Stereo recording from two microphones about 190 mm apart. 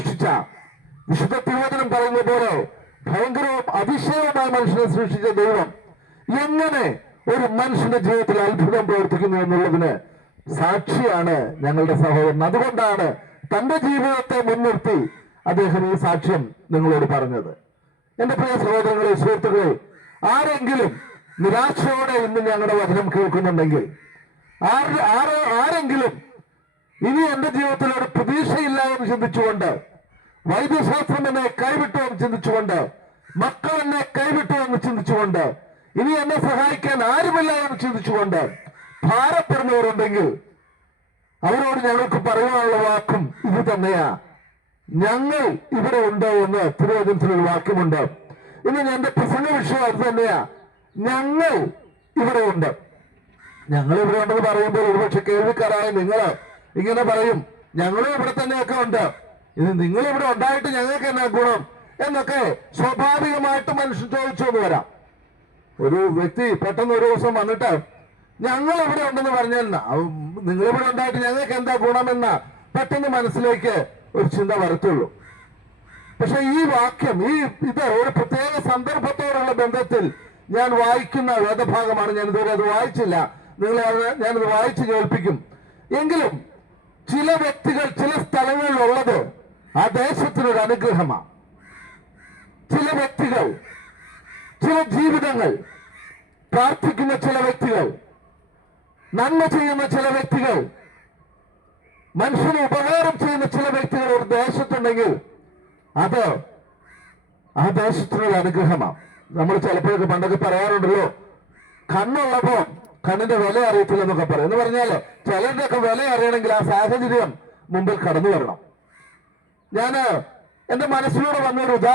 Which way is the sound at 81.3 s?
55° left (ahead or behind).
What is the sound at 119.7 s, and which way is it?
A man's voice, 55° left (ahead or behind).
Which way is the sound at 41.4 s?
55° left (ahead or behind).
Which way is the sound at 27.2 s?
55° left (ahead or behind).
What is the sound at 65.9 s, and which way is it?
A man's voice, 55° left (ahead or behind).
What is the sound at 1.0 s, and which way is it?
A man's voice, 55° left (ahead or behind).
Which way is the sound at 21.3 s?
55° left (ahead or behind).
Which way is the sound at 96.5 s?
55° left (ahead or behind).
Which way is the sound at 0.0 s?
55° left (ahead or behind).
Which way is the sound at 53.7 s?
55° left (ahead or behind).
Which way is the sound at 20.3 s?
55° left (ahead or behind).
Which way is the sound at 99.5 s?
55° left (ahead or behind).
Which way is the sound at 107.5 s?
55° left (ahead or behind).